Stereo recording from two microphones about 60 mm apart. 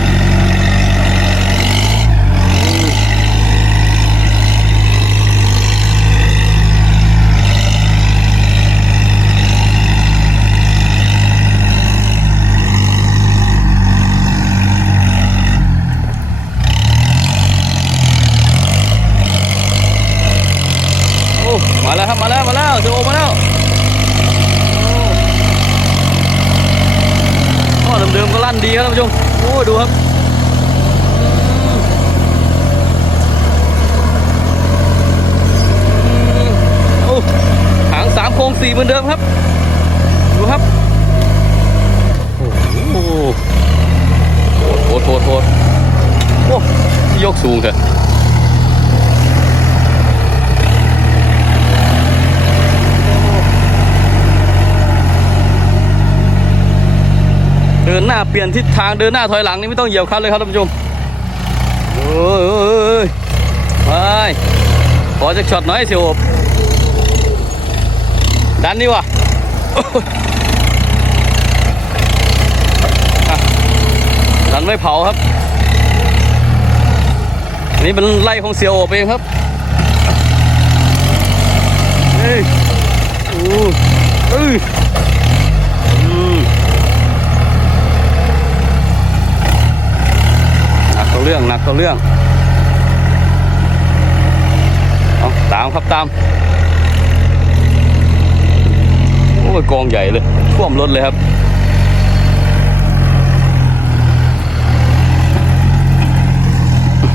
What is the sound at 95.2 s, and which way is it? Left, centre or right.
Vehicle, right.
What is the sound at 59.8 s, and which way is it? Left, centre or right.
Speech, right.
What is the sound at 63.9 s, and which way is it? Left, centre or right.
Speech, right.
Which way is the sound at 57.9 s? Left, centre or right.
Right.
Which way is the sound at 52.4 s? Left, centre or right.
Left.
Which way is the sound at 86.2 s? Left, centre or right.
Right.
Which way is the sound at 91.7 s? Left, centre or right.
Right.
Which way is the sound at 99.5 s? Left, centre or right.
Centre.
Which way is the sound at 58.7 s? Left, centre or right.
Right.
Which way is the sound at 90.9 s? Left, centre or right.
Right.